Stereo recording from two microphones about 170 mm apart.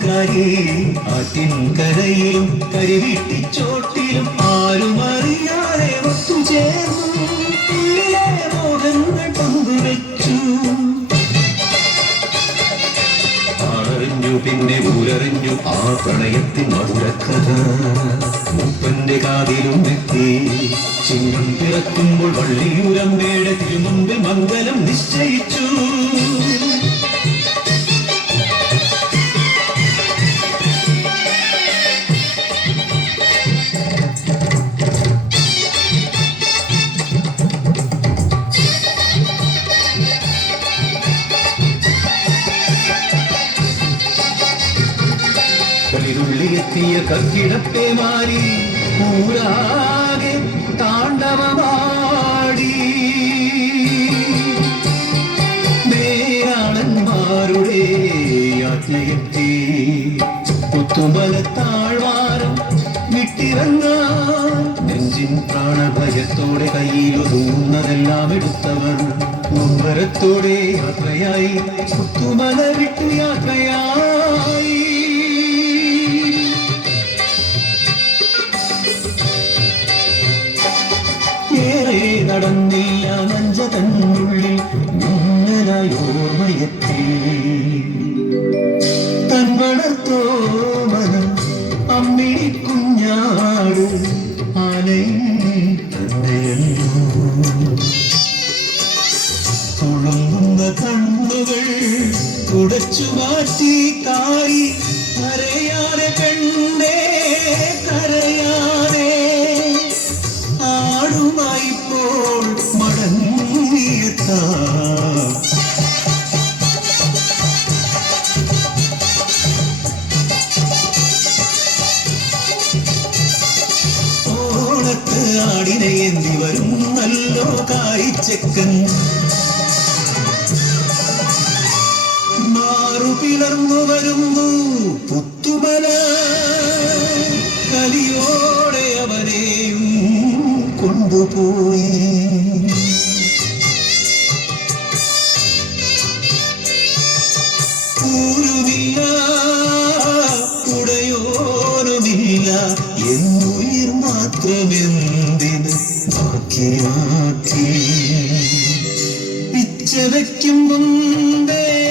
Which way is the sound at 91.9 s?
45° left (ahead or behind).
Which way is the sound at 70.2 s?
45° left (ahead or behind).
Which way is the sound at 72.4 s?
45° left (ahead or behind).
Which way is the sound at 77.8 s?
45° left (ahead or behind).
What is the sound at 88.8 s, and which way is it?
Music, 45° left (ahead or behind).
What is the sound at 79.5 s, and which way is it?
Music, 45° left (ahead or behind).